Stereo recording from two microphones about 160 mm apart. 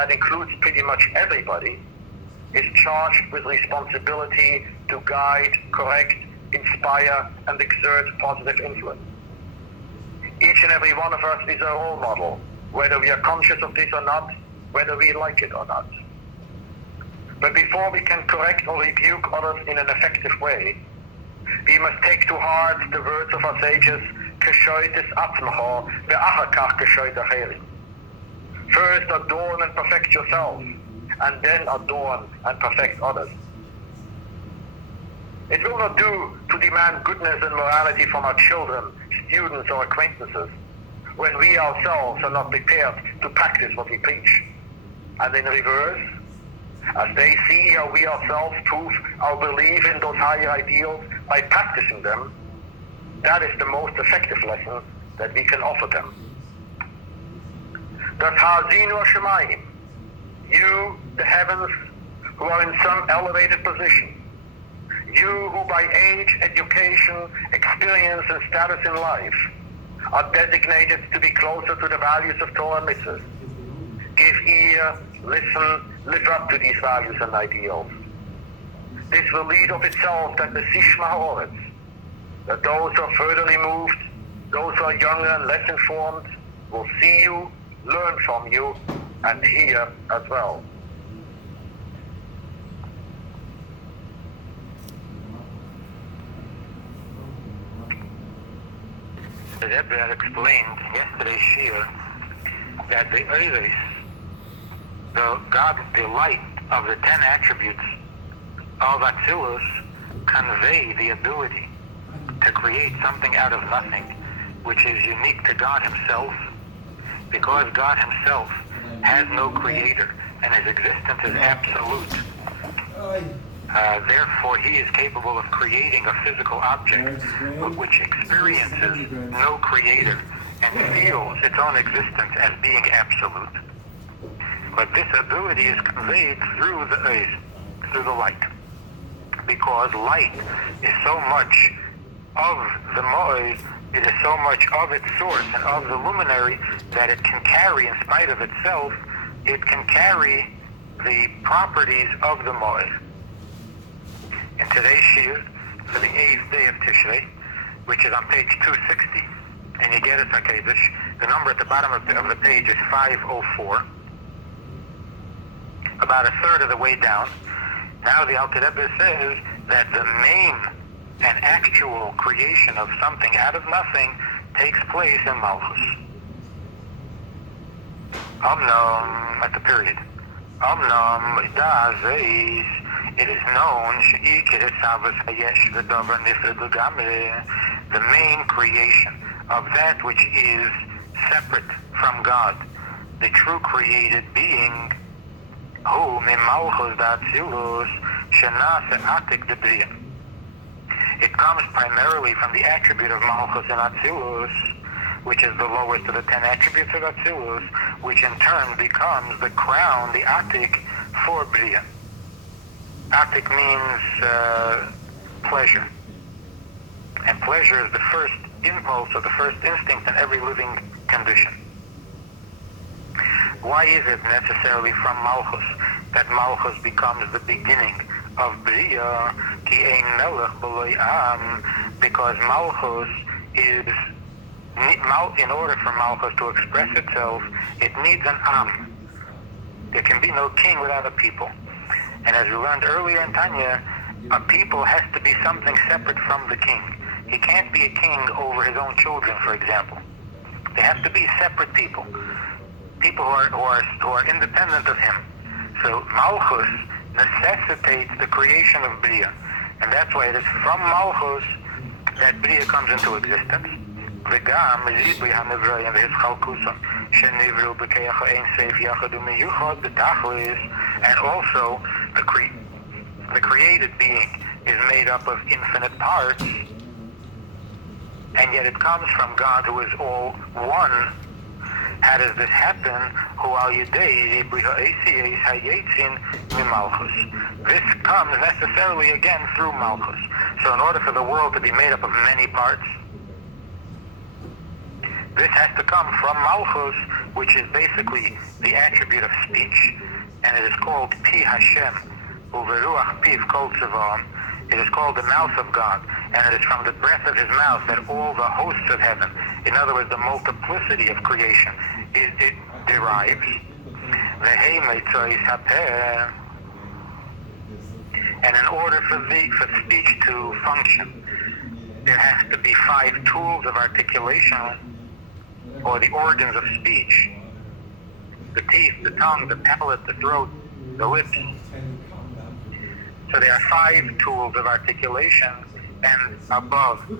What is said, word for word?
that includes pretty much everybody, is charged with responsibility to guide, correct, inspire, and exert positive influence. Each and every one of us is a role model, whether we are conscious of this or not, whether we like it or not. But before we can correct or rebuke others in an effective way, we must take to heart the words of our sages, first adorn and perfect yourself, and then adorn and perfect others. It will not do to demand goodness and morality from our children, students, or acquaintances when we ourselves are not prepared to practice what we preach. And in reverse, as they see how we ourselves prove our belief in those higher ideals by practicing them, that is the most effective lesson that we can offer them. Das Ha'azinu Shemayim, you, the heavens, who are in some elevated position, you who by age, education, experience, and status in life are designated to be closer to the values of Torah and Mitzvahs, give ear, listen, live up to these values and ideals. This will lead of itself that the Sishma Ha'oretz, that those who are further removed, those who are younger and less informed, will see you, learn from you, and hear as well. The Rebbe had explained yesterday's shir that the Eiris, the God, the light of the ten attributes of Atzilus, convey the ability to create something out of nothing, which is unique to God Himself, because God Himself has no creator and His existence is absolute. Uh, therefore, He is capable of creating a physical object which experiences no creator and feels its own existence as being absolute. But this ability is conveyed through the uh, through the light, because light is so much of the Mo'ez, it is so much of its source and of the luminary that it can carry, in spite of itself, it can carry the properties of the Mo'ez. In today's shir, for the eighth day of Tishrei, which is on page two sixty, and you get it, HaKedesh, the number at the bottom of the, of the page is five oh four, about a third of the way down. Now the Alter Rebbe says that the main and actual creation of something out of nothing takes place in Malchus. Amnon, at the period. אמנם דאזיס, it is known she'ikir savas hayesh v'davar nifrad legame, the main creation of that which is separate from God, the true created being, hu mimalchus da'atzilus shenase atik debriya. It comes primarily from the attribute of Malchus and Atzilus, which is the lowest of the ten attributes of Atzilus, which in turn becomes the crown, the Atik, for Bria. Atik means uh, pleasure. And pleasure is the first impulse or the first instinct in every living condition. Why is it necessarily from Malchus that Malchus becomes the beginning of Bria? Ki ein melech b'lo am, because Malchus is, in order for Malchus to express itself, it needs an am. There can be no king without a people. And as we learned earlier in Tanya, a people has to be something separate from the king. He can't be a king over his own children, for example. They have to be separate people. People who are, who are, who are independent of him. So Malchus necessitates the creation of Bria. And that's why it is from Malchus that Bria comes into existence. V'gam zibri ha'nevrayim v'hischalkusam shenivru b'keyacha ein seif yachadu miyuchad b'tachlis. And also the cre- the created being is made up of infinite parts, and yet it comes from God who is all one. How does this happen? This comes necessarily again through Malchus. So in order for the world to be made up of many parts, this has to come from Malchus, which is basically the attribute of speech, and it is called Pi Hashem, Uveruach Piv Kol Tzivam. It is called the mouth of God, and it is from the breath of his mouth that all the hosts of heaven, in other words, the multiplicity of creation, it, it derives. And in order for the for speech to function, there has to be five tools of articulation, or the organs of speech: the teeth, the tongue, the palate, the throat, the lips. So there are five tools of articulation, and above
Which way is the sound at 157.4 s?
30° right (ahead or behind).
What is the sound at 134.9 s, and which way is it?
Speech, 30° right (ahead or behind).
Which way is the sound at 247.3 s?
30° right (ahead or behind).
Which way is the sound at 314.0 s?
30° right (ahead or behind).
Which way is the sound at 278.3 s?
30° right (ahead or behind).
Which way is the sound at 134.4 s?
30° right (ahead or behind).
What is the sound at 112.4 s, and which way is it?
Speech, 35° right (ahead or behind).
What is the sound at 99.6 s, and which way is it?
Speech, 30° right (ahead or behind).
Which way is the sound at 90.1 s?
25° right (ahead or behind).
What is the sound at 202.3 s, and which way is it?
Speech, 30° right (ahead or behind).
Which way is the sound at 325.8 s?
30° right (ahead or behind).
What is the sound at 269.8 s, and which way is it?
Speech, 25° right (ahead or behind).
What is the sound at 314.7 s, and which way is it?
Speech, 30° right (ahead or behind).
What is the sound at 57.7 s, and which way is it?
A man's voice, 25° right (ahead or behind).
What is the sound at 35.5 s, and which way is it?
Speech, 25° right (ahead or behind).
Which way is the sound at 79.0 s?
25° right (ahead or behind).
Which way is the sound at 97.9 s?
25° right (ahead or behind).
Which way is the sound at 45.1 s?
25° right (ahead or behind).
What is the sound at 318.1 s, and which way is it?
Speech, 30° right (ahead or behind).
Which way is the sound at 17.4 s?
25° right (ahead or behind).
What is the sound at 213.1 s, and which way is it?
Speech, 25° right (ahead or behind).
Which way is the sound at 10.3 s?
25° right (ahead or behind).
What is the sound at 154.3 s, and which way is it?
Speech, 30° right (ahead or behind).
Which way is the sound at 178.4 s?
30° right (ahead or behind).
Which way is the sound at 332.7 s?
30° right (ahead or behind).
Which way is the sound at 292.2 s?
30° right (ahead or behind).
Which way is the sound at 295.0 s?
30° right (ahead or behind).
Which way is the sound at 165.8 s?
30° right (ahead or behind).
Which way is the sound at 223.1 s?
30° right (ahead or behind).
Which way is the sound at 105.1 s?
35° right (ahead or behind).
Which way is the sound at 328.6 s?
30° right (ahead or behind).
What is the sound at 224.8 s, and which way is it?
Speech, 30° right (ahead or behind).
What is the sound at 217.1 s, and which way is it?
Speech, 30° right (ahead or behind).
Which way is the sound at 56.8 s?
25° right (ahead or behind).